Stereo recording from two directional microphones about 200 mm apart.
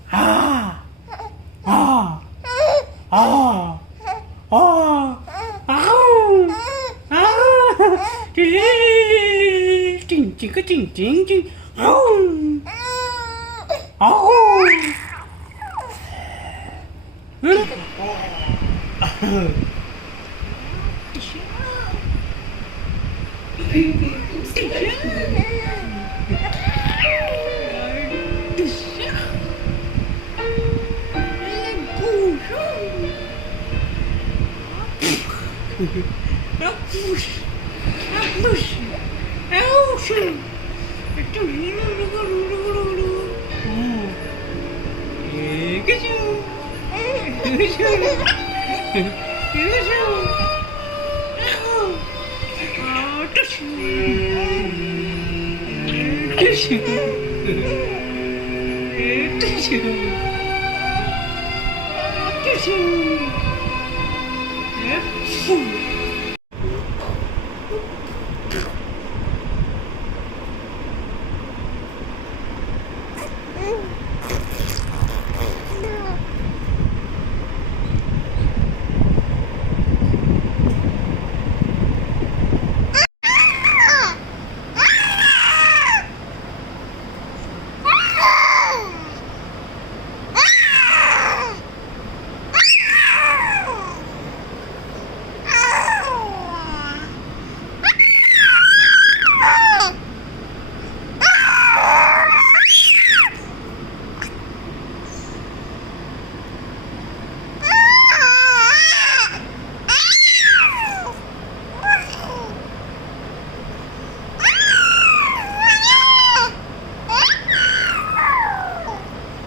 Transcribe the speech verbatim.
아, 아, 아, 아, 아우, 아, 찡찡찡찡찡찡, 아우, 아우, 응?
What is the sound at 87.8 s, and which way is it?
Baby cry, 20° right (ahead or behind).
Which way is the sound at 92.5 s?
20° right (ahead or behind).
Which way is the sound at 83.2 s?
20° right (ahead or behind).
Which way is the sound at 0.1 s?
40° right (ahead or behind).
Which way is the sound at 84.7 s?
20° right (ahead or behind).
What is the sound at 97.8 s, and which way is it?
Dog, 20° right (ahead or behind).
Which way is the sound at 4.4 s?
35° right (ahead or behind).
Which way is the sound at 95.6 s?
15° right (ahead or behind).